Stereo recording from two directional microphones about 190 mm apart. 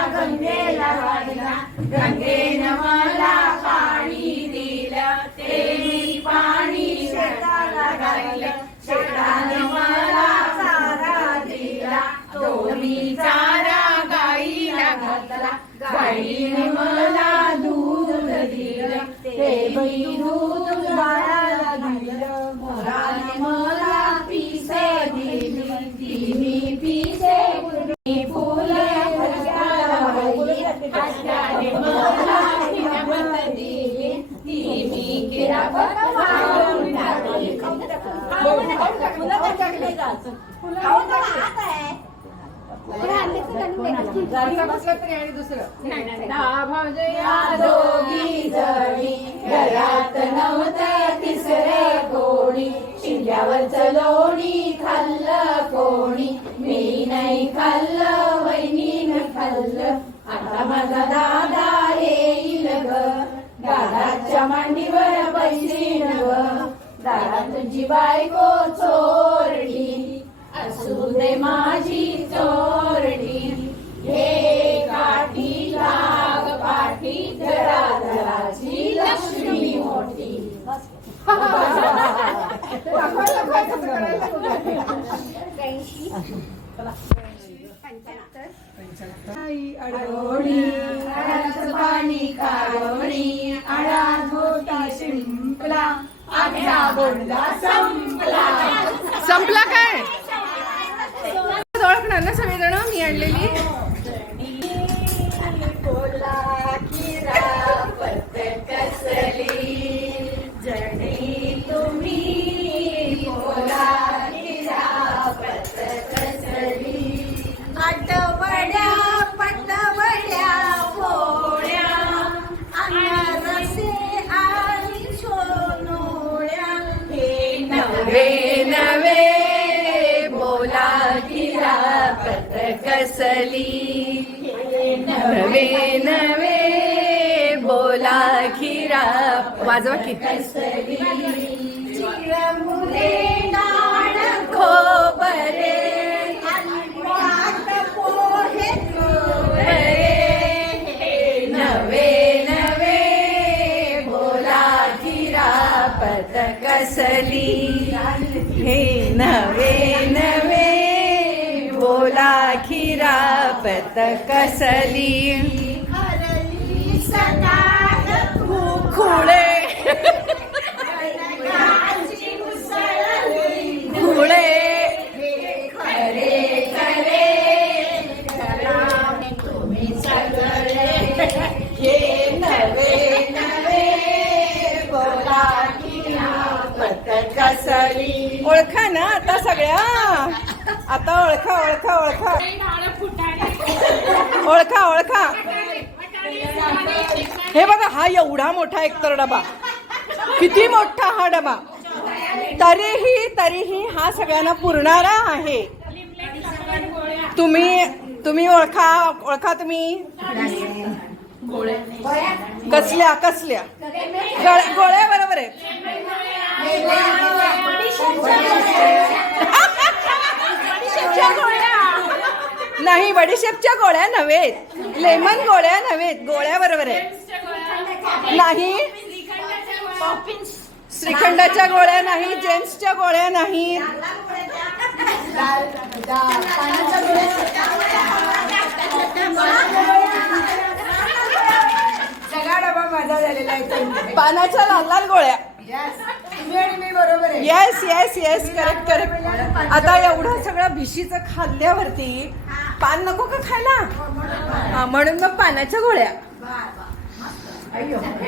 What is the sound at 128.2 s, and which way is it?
Music, centre (ahead or behind).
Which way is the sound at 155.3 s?
15° left (ahead or behind).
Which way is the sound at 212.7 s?
Centre (ahead or behind).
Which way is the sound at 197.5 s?
Centre (ahead or behind).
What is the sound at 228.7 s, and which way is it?
A woman's voice, centre (ahead or behind).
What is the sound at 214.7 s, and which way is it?
A man's voice, 15° right (ahead or behind).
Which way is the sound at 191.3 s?
15° right (ahead or behind).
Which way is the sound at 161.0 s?
15° left (ahead or behind).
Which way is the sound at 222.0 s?
Centre (ahead or behind).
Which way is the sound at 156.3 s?
15° left (ahead or behind).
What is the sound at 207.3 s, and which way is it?
A woman's voice, centre (ahead or behind).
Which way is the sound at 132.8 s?
Centre (ahead or behind).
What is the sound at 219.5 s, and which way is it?
Snicker, centre (ahead or behind).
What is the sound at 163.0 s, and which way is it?
Singing, centre (ahead or behind).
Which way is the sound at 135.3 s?
5° right (ahead or behind).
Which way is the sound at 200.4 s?
Centre (ahead or behind).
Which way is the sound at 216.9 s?
15° right (ahead or behind).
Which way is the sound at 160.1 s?
15° left (ahead or behind).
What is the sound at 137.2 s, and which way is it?
Music, centre (ahead or behind).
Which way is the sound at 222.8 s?
Centre (ahead or behind).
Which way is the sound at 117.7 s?
Centre (ahead or behind).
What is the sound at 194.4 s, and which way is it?
A woman's voice, centre (ahead or behind).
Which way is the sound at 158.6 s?
15° left (ahead or behind).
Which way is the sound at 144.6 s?
Centre (ahead or behind).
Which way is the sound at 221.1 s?
Centre (ahead or behind).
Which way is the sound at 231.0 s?
Centre (ahead or behind).